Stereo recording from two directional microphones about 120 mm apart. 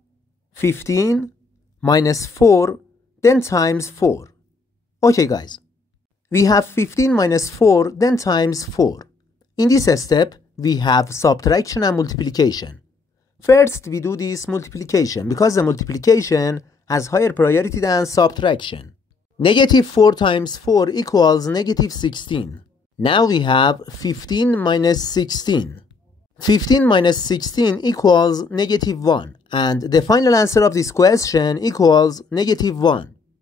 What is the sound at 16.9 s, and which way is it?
Speech, 25° left (ahead or behind).